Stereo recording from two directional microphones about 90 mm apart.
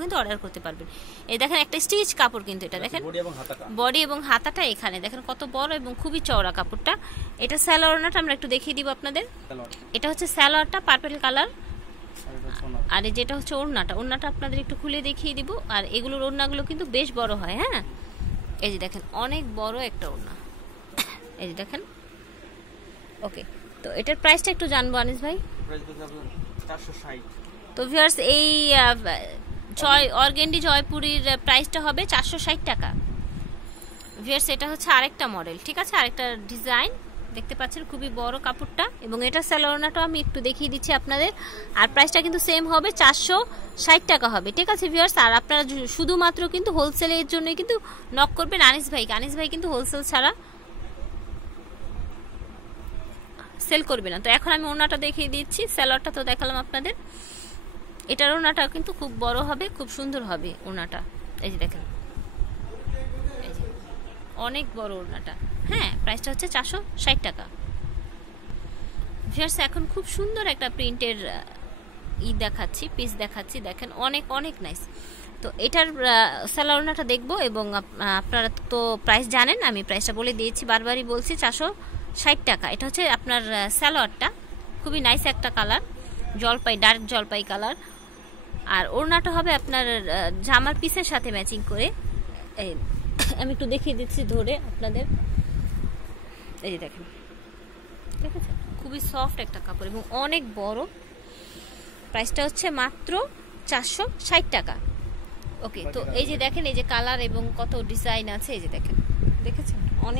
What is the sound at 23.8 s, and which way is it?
A woman's voice, 35° left (ahead or behind).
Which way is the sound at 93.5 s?
90° left.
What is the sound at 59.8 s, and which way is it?
Speech, 40° left (ahead or behind).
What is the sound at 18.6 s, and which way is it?
Speech, 5° left (ahead or behind).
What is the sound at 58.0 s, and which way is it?
A woman's voice, 30° left (ahead or behind).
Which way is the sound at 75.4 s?
35° left (ahead or behind).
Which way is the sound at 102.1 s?
5° right (ahead or behind).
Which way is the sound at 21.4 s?
15° left (ahead or behind).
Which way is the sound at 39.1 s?
30° left (ahead or behind).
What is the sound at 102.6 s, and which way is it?
A woman's voice, 15° left (ahead or behind).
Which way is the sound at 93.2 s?
45° left (ahead or behind).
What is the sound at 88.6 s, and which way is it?
Speech, 15° left (ahead or behind).